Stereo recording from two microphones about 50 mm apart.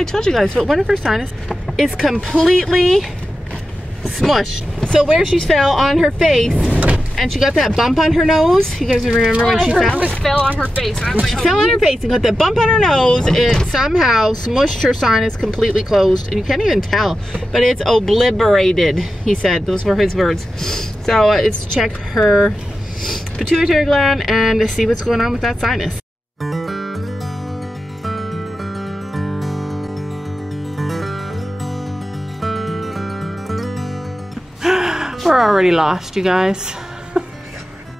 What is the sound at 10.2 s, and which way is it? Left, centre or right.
Speech, centre.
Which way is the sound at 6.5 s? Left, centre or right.
Right.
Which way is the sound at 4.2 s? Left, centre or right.
Centre.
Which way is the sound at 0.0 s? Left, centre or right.
Centre.